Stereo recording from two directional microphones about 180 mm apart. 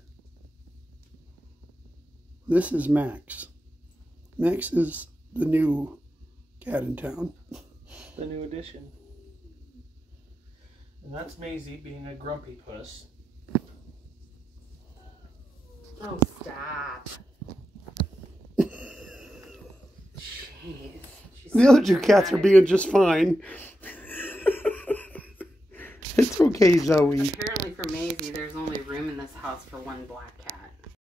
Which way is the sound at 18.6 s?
5° right (ahead or behind).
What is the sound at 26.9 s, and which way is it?
Speech, 15° left (ahead or behind).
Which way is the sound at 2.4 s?
5° right (ahead or behind).